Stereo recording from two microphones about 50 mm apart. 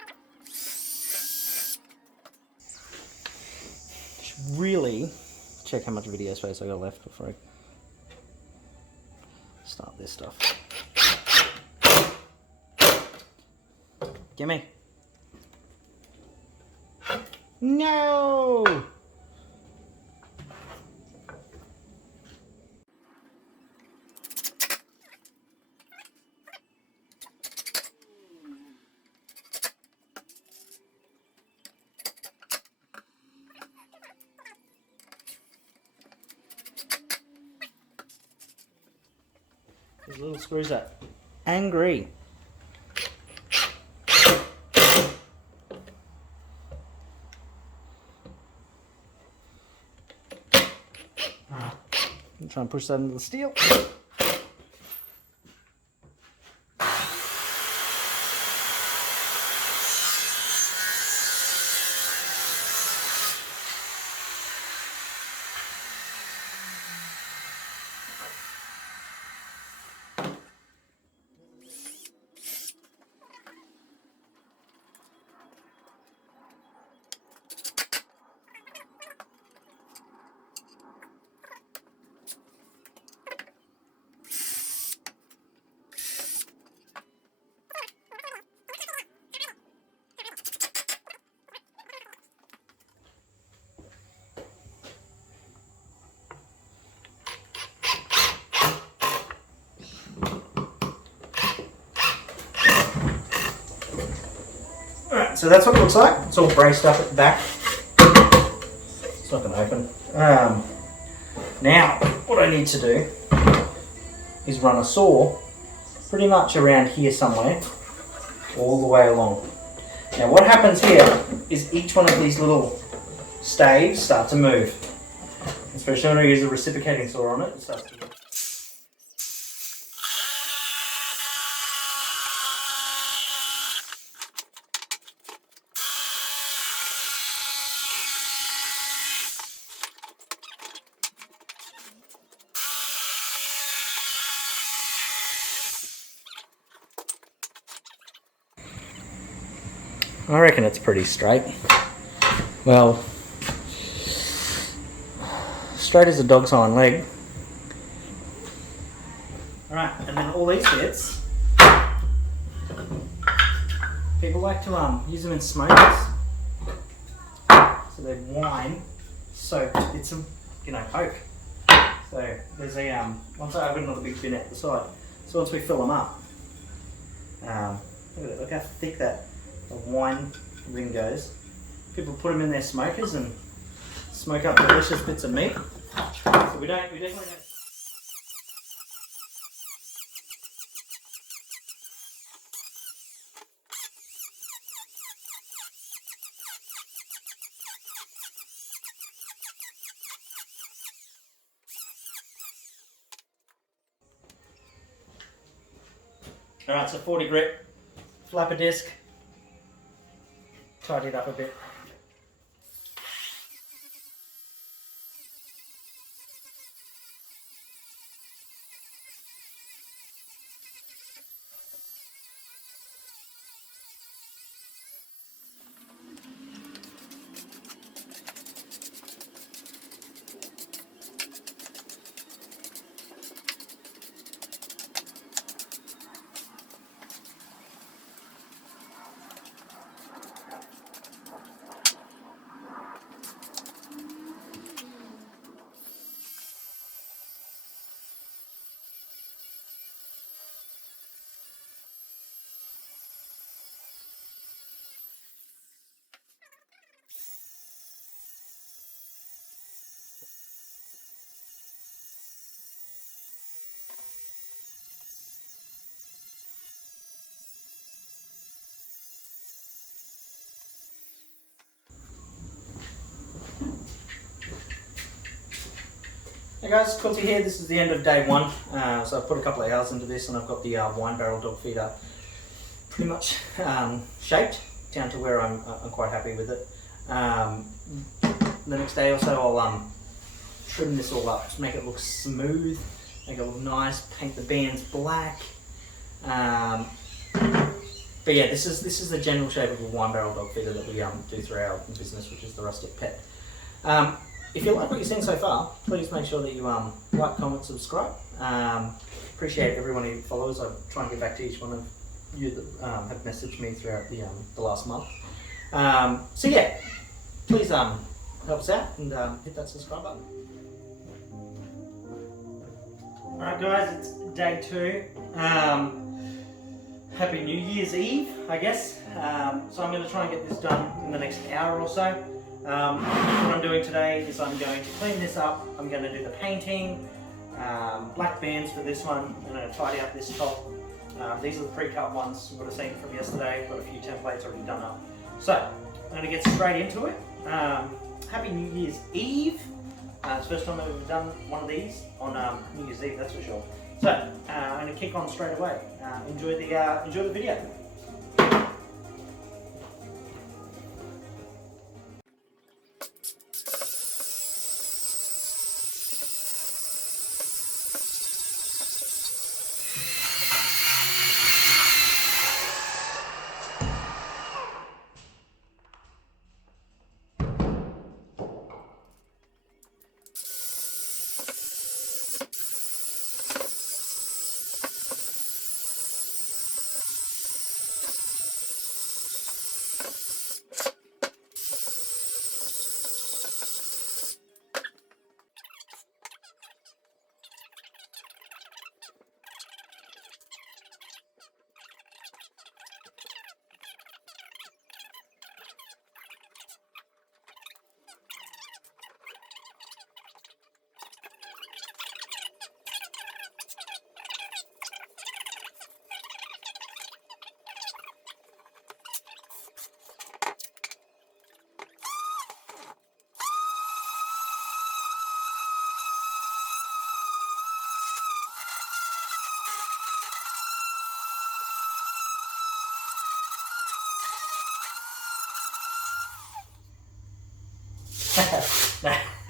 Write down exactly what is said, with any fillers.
Really check how much video space I got left before I start this stuff. Gimme. No! These little screws are angry. I'm trying to push that into the steel. Alright, so that's what it looks like. It's all braced up at the back. It's not going to open. Um, now, what I need to do is run a saw pretty much around here somewhere, all the way along. Now what happens here is each one of these little staves start to move. Especially when I use a reciprocating saw on it, it starts to move. I reckon it's pretty straight. Well, straight as a dog's hind leg. Alright, and then all these bits, people like to um use them in smokers. So they're wine soaked. It's a, you know, oak. So there's a um once I, I've got another big bin out the side. So once we fill them up, um look at it, look how thick that the wine ring goes. People put them in their smokers and smoke up delicious bits of meat. So we don't, we definitely don't. Alright, so forty grit, flapper disc. Tidy it up a bit. Hey guys, Quilty here. This is the end of day one. Uh, so I've put a couple of hours into this and I've got the uh, wine barrel dog feeder pretty much um, shaped down to where I'm, I'm quite happy with it. Um, the next day or so I'll um, trim this all up, just make it look smooth, make it look nice, paint the bands black. Um, but yeah, this is this is the general shape of a wine barrel dog feeder that we um, do through our business, which is the Rustic Pet. Um, If you like what you've seen so far, please make sure that you um, like, comment, subscribe. Um, appreciate everyone who follows. I try and get back to each one of you that um, have messaged me throughout the, um, the last month. Um, so yeah, please um, help us out and um, hit that subscribe button. Alright guys, it's day two. Um, happy New Year's Eve, I guess. Um, so I'm going to try and get this done in the next hour or so. Um, what I'm doing today is I'm going to clean this up, I'm going to do the painting, um, black bands for this one, I'm going to tidy up this top. Um, these are the pre-cut ones you would have seen from yesterday, got a few templates already done up. So, I'm going to get straight into it. Um, happy New Year's Eve. Uh, it's the first time I've ever done one of these on um, New Year's Eve, that's for sure. So, uh, I'm going to kick on straight away. Uh, enjoy the uh, enjoy the video.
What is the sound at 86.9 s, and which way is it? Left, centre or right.
Music, centre.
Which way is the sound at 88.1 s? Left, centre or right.
Right.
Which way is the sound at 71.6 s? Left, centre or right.
Centre.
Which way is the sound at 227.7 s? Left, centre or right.
Centre.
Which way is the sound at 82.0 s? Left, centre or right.
Centre.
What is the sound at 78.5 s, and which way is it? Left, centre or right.
Cat, left.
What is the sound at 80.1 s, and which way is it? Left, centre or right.
Tick-tock, centre.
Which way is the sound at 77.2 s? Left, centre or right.
Centre.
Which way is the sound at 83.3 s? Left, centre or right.
Right.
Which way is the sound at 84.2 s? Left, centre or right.
Centre.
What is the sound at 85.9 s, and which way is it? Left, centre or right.
Printer, centre.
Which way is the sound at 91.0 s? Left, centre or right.
Right.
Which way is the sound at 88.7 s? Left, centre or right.
Right.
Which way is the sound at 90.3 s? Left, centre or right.
Centre.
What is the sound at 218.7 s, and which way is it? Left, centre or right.
Dental drill, centre.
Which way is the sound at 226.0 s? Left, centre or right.
Centre.